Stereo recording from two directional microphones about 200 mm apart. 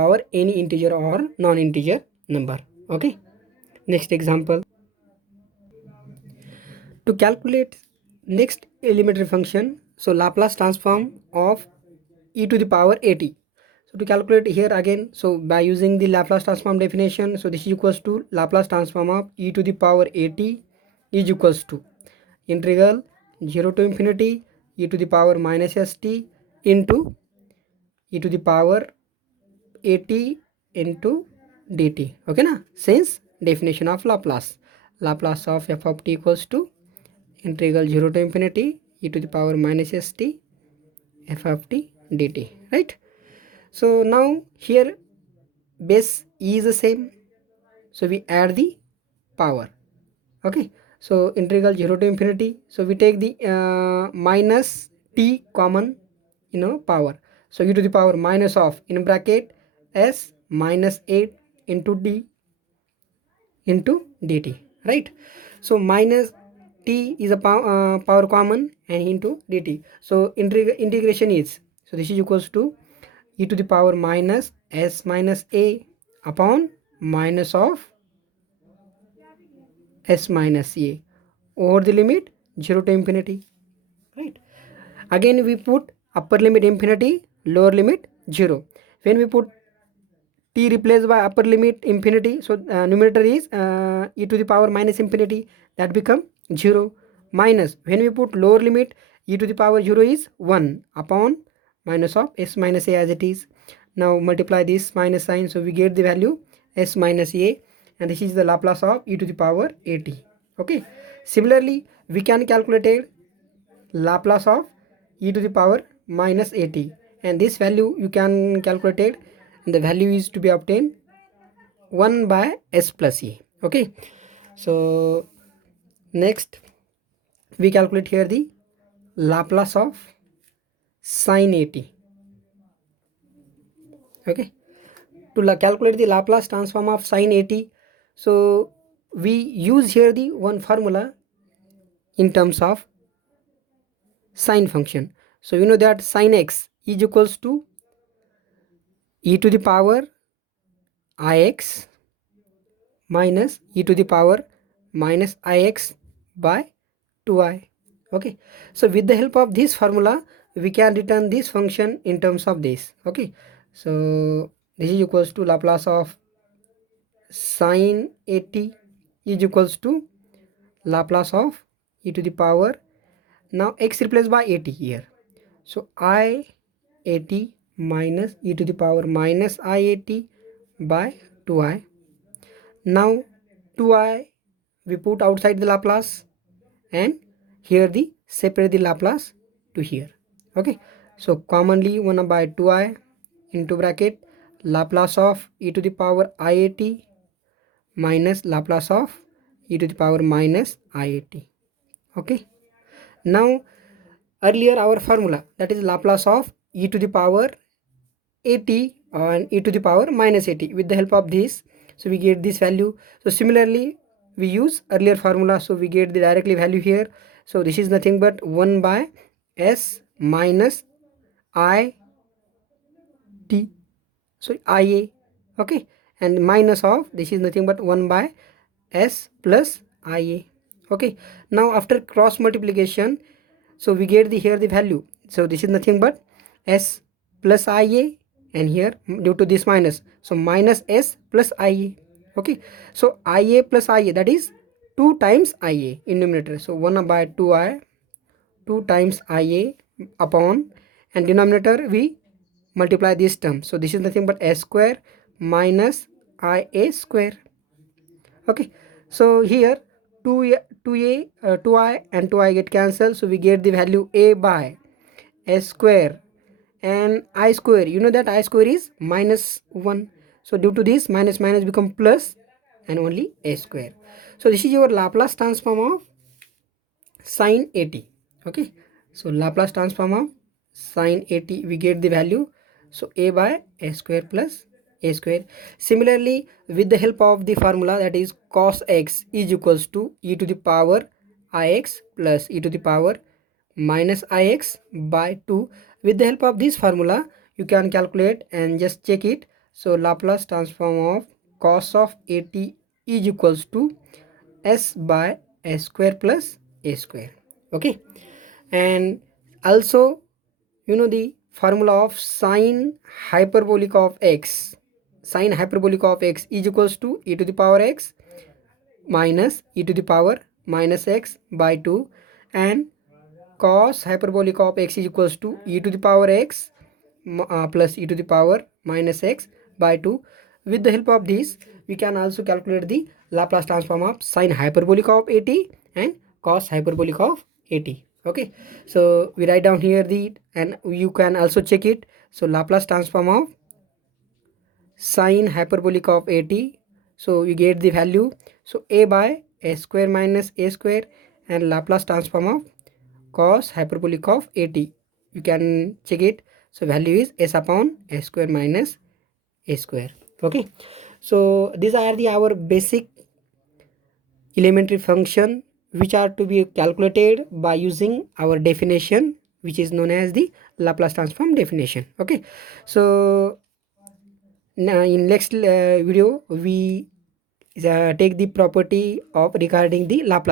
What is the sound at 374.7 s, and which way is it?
Speech, 50° right (ahead or behind).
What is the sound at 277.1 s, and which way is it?
Speech, 45° right (ahead or behind).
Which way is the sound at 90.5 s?
60° right (ahead or behind).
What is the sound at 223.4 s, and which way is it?
A woman's voice, 50° right (ahead or behind).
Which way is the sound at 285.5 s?
50° right (ahead or behind).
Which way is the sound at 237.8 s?
50° right (ahead or behind).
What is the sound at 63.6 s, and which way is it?
Speech, 60° right (ahead or behind).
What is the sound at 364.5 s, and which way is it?
Speech, 45° right (ahead or behind).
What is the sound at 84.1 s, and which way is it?
Speech, 35° right (ahead or behind).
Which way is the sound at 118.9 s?
55° right (ahead or behind).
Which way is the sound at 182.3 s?
55° right (ahead or behind).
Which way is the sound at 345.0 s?
50° right (ahead or behind).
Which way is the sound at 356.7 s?
50° right (ahead or behind).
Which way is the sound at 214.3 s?
55° right (ahead or behind).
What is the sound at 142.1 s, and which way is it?
Speech, 55° right (ahead or behind).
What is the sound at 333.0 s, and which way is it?
Speech, 45° right (ahead or behind).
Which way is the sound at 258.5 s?
55° right (ahead or behind).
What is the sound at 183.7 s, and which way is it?
Speech, 55° right (ahead or behind).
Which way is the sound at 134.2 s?
50° right (ahead or behind).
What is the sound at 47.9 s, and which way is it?
A woman's voice, 55° right (ahead or behind).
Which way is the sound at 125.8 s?
45° right (ahead or behind).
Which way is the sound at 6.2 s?
40° right (ahead or behind).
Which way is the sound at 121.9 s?
55° right (ahead or behind).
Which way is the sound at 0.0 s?
50° right (ahead or behind).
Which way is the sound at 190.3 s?
55° right (ahead or behind).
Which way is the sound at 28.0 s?
55° right (ahead or behind).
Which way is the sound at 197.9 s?
55° right (ahead or behind).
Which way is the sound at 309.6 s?
45° right (ahead or behind).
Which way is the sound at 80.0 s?
60° right (ahead or behind).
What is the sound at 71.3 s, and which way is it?
Speech, 55° right (ahead or behind).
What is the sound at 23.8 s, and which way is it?
A woman's voice, 55° right (ahead or behind).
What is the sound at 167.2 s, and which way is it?
Speech, 55° right (ahead or behind).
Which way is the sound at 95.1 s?
55° right (ahead or behind).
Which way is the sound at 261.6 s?
55° right (ahead or behind).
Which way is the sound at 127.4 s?
55° right (ahead or behind).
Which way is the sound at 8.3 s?
55° right (ahead or behind).